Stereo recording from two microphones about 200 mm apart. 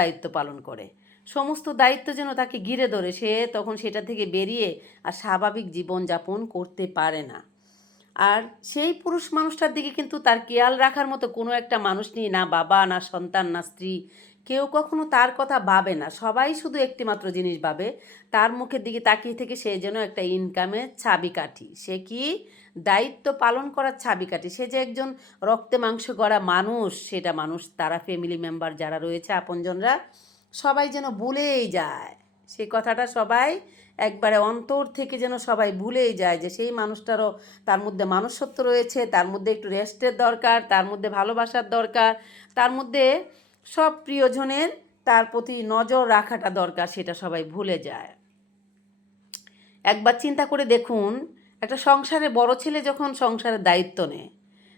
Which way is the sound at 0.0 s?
10° left (ahead or behind).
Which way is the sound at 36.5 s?
15° left (ahead or behind).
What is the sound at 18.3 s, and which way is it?
A woman's voice, 10° left (ahead or behind).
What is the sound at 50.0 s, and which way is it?
A woman's voice, 10° left (ahead or behind).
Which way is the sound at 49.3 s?
10° left (ahead or behind).